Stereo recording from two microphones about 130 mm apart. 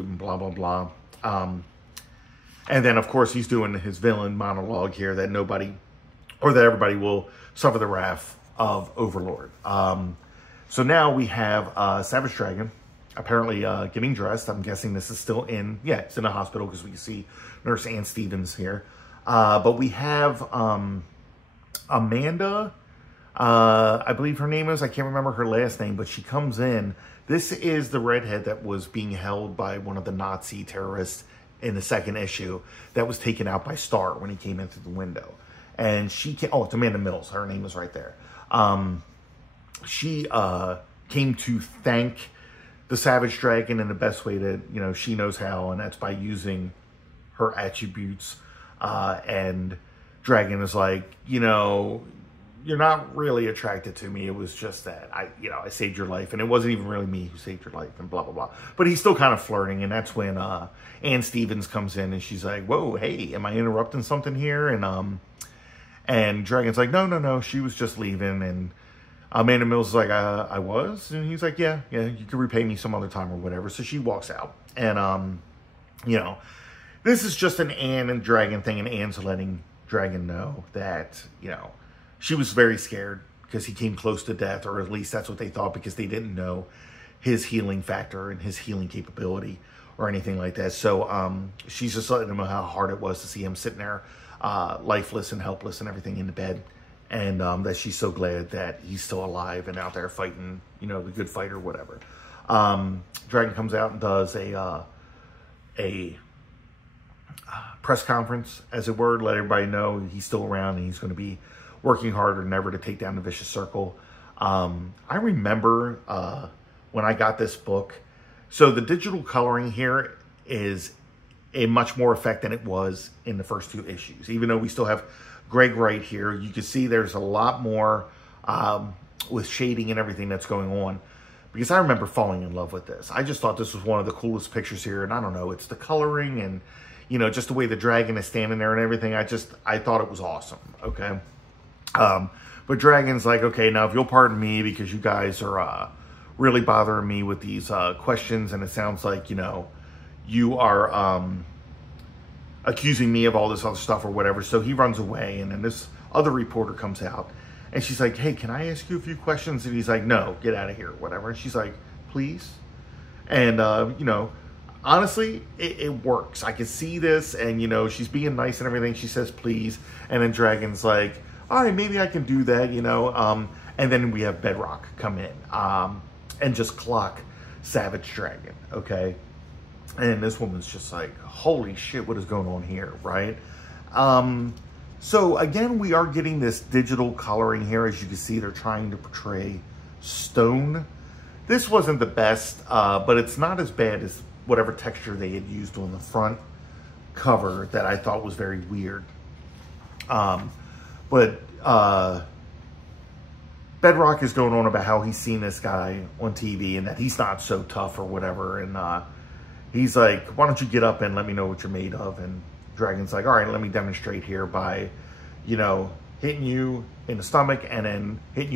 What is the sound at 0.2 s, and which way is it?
Speech, 5° left (ahead or behind).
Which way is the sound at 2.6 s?
5° left (ahead or behind).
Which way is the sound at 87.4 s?
Centre (ahead or behind).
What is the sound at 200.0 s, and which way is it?
Speech, 10° left (ahead or behind).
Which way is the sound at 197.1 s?
30° left (ahead or behind).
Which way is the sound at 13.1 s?
10° left (ahead or behind).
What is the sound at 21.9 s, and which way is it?
Speech, 15° left (ahead or behind).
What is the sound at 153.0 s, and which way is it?
Speech, 5° left (ahead or behind).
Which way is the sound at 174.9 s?
10° left (ahead or behind).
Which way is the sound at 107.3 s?
5° left (ahead or behind).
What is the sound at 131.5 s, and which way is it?
Speech, 5° right (ahead or behind).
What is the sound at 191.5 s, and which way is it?
Speech, 15° left (ahead or behind).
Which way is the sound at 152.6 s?
10° left (ahead or behind).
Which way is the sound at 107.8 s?
15° left (ahead or behind).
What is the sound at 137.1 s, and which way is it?
Speech, centre (ahead or behind).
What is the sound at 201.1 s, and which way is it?
Speech, 25° left (ahead or behind).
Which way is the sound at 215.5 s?
30° left (ahead or behind).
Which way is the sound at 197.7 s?
15° left (ahead or behind).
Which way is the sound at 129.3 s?
5° left (ahead or behind).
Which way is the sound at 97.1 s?
15° left (ahead or behind).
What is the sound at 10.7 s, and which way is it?
Speech, 15° left (ahead or behind).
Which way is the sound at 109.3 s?
15° left (ahead or behind).